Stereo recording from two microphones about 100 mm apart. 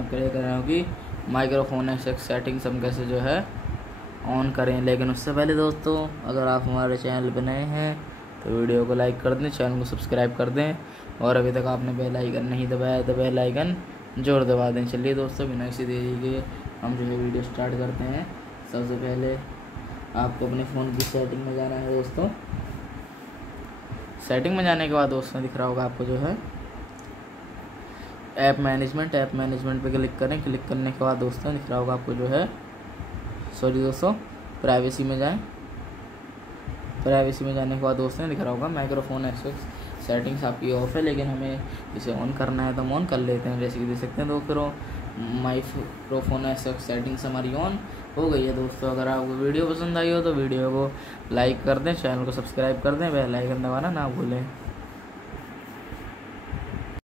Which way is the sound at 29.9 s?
30° right (ahead or behind).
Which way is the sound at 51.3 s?
10° right (ahead or behind).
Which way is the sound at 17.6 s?
55° left (ahead or behind).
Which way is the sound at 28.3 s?
20° right (ahead or behind).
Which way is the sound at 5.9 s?
40° right (ahead or behind).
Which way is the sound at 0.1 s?
15° left (ahead or behind).